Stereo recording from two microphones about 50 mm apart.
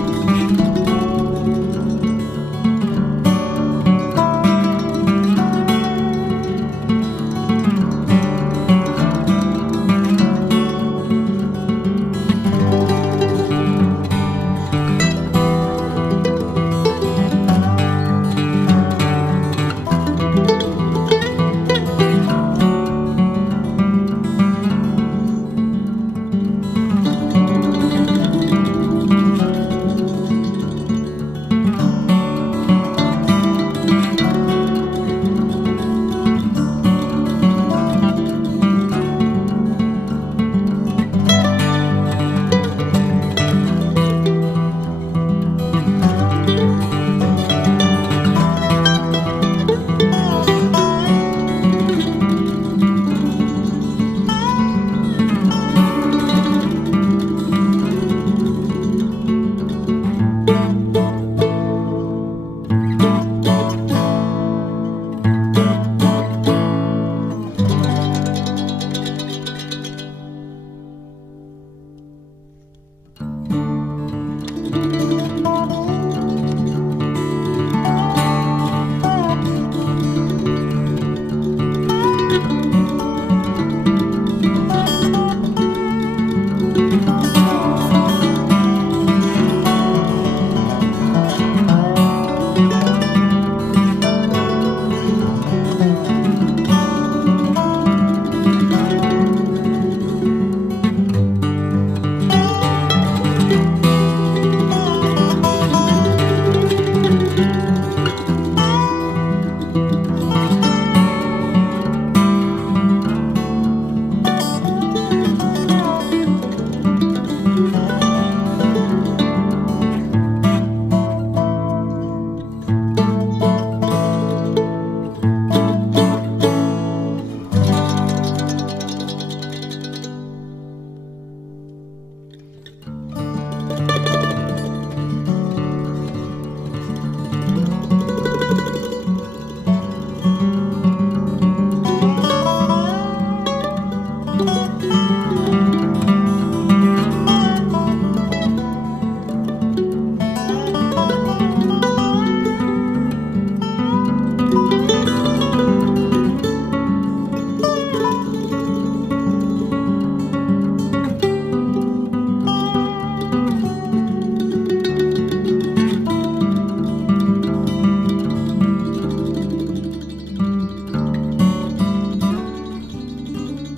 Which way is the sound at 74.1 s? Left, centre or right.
Left.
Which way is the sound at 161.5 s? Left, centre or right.
Left.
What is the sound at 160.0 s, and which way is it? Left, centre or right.
Music, centre.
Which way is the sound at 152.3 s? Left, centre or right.
Left.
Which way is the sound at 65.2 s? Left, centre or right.
Left.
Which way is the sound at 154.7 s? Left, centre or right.
Right.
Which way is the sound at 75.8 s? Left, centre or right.
Left.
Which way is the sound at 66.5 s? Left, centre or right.
Left.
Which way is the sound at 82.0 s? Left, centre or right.
Left.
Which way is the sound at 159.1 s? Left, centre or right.
Left.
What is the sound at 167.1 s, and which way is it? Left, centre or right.
Music, left.